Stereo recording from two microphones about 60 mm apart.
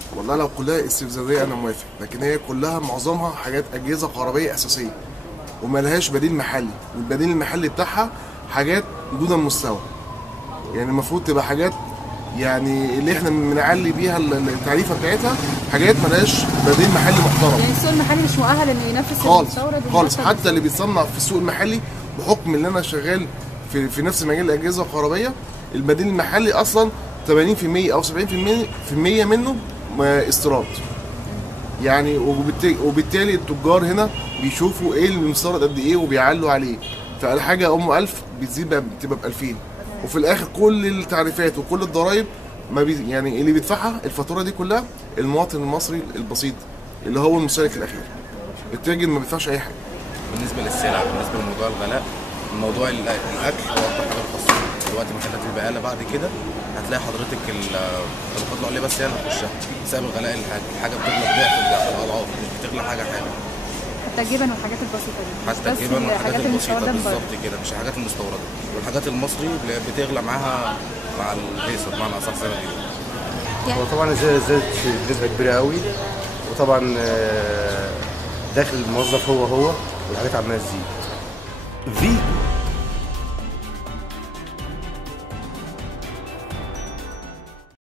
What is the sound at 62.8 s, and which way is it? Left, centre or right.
Speech, centre.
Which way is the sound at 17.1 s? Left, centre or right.
Centre.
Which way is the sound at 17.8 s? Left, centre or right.
Left.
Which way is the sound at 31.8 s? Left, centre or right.
Centre.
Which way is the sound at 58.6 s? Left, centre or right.
Centre.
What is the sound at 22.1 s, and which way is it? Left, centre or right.
Speech, centre.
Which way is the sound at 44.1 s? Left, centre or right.
Centre.